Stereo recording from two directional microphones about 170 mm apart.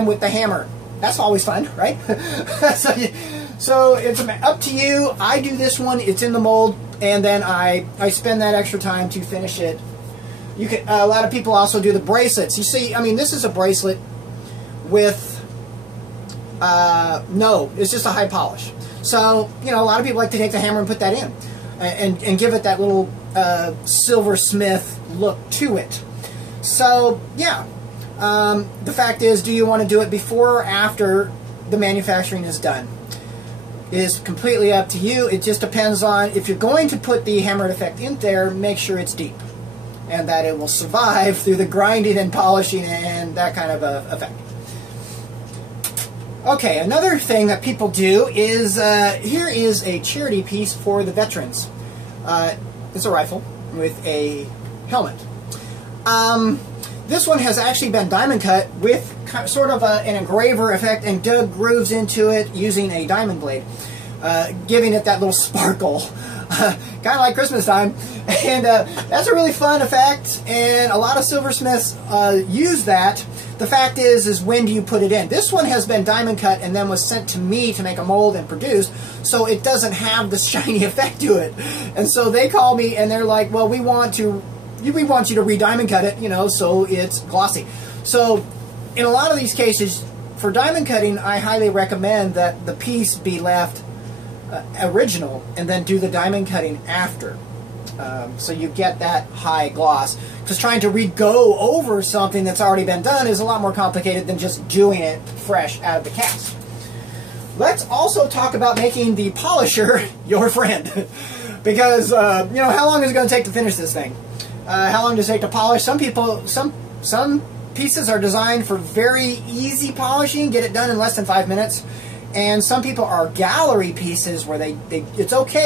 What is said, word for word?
with the hammer. That's always fun, right? so, so it's up to you. I do this one. It's in the mold, and then I I spend that extra time to finish it. You can. Uh, a lot of people also do the bracelets. You see, I mean, this is a bracelet with uh, no. It's just a high polish. So you know, a lot of people like to take the hammer and put that in, and and give it that little uh, silversmith look to it. So yeah. Um, the fact is, do you want to do it before or after the manufacturing is done? It is completely up to you. It just depends on, if you're going to put the hammered effect in there, make sure it's deep and that it will survive through the grinding and polishing and that kind of a effect. Okay, another thing that people do is, uh, here is a charity piece for the veterans. Uh, it's a rifle with a helmet. Um... This one has actually been diamond cut with sort of a, an engraver effect and dug grooves into it using a diamond blade, uh, giving it that little sparkle, uh, kind of like Christmas time. And uh, that's a really fun effect, and a lot of silversmiths uh, use that. The fact is, is when do you put it in? This one has been diamond cut and then was sent to me to make a mold and produced, so it doesn't have this shiny effect to it. And so they call me and they're like, well, we want to we want you to re-diamond cut it, you know, so it's glossy. So in a lot of these cases, for diamond cutting, I highly recommend that the piece be left uh, original and then do the diamond cutting after. Um, so you get that high gloss. Because trying to re-go over something that's already been done is a lot more complicated than just doing it fresh out of the cast. Let's also talk about making the polisher your friend. Because, uh, you know, how long is it going to take to finish this thing? Uh, how long does it take to polish? Some people, some some pieces are designed for very easy polishing, get it done in less than five minutes, and some people are gallery pieces where they, they it's okay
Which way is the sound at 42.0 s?
15° left (ahead or behind).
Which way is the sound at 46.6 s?
10° left (ahead or behind).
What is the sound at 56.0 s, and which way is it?
Speech, 15° left (ahead or behind).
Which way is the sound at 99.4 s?
15° left (ahead or behind).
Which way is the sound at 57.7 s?
15° left (ahead or behind).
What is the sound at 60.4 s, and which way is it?
Speech, 10° left (ahead or behind).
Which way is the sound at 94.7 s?
15° left (ahead or behind).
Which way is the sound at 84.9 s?
15° left (ahead or behind).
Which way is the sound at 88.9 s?
15° left (ahead or behind).